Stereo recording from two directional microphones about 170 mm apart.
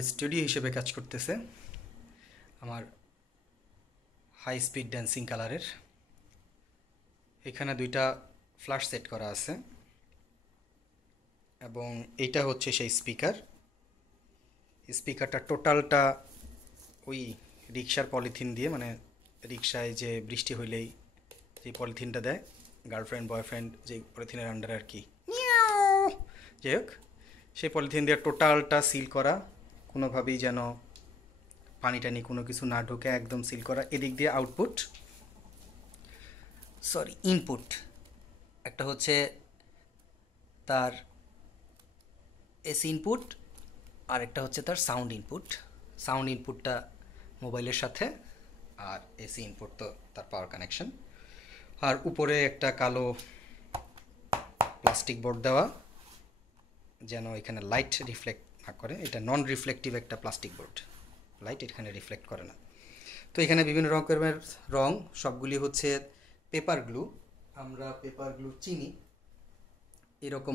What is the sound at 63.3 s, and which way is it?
Speech, 10° left (ahead or behind).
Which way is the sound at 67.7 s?
20° right (ahead or behind).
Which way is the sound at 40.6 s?
15° left (ahead or behind).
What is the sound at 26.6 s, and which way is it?
Speech, 5° left (ahead or behind).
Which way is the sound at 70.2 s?
10° left (ahead or behind).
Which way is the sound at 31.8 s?
10° left (ahead or behind).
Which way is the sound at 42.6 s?
15° left (ahead or behind).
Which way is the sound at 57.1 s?
10° left (ahead or behind).